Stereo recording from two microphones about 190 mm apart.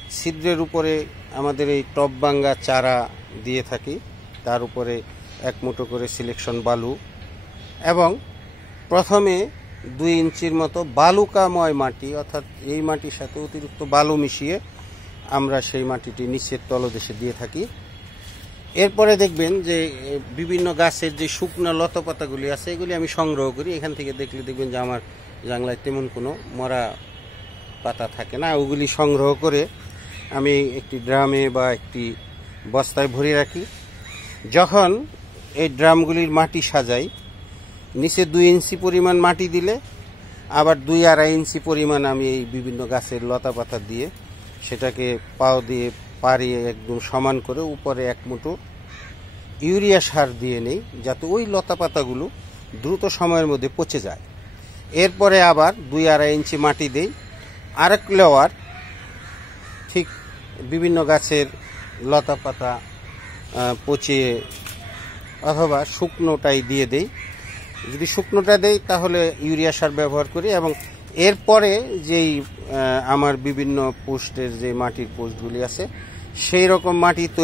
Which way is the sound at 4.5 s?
5° left (ahead or behind).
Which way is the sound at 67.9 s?
25° left (ahead or behind).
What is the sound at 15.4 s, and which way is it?
Speech, 10° left (ahead or behind).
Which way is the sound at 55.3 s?
Centre (ahead or behind).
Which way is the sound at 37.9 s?
10° left (ahead or behind).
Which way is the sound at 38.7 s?
5° left (ahead or behind).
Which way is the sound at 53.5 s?
20° left (ahead or behind).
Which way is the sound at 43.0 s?
25° left (ahead or behind).